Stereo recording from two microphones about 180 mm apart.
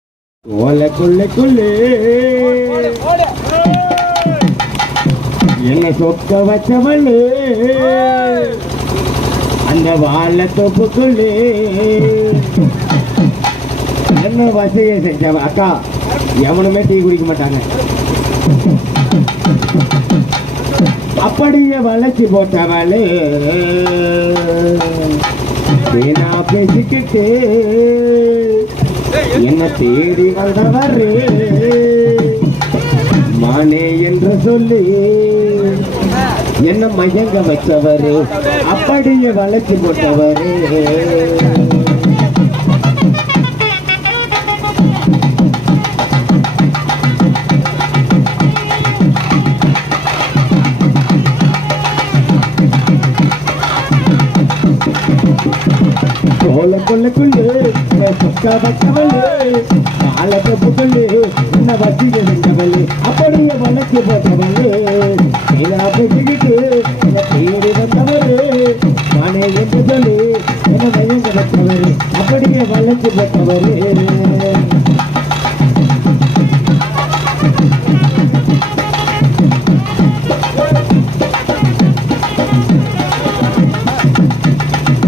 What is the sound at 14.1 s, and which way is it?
Speech, 25° left (ahead or behind).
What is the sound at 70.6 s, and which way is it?
Speech, 20° left (ahead or behind).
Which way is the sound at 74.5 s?
30° left (ahead or behind).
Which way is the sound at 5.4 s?
25° left (ahead or behind).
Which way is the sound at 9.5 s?
30° left (ahead or behind).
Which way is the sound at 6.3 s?
20° left (ahead or behind).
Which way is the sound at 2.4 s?
20° left (ahead or behind).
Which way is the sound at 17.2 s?
35° left (ahead or behind).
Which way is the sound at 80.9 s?
25° left (ahead or behind).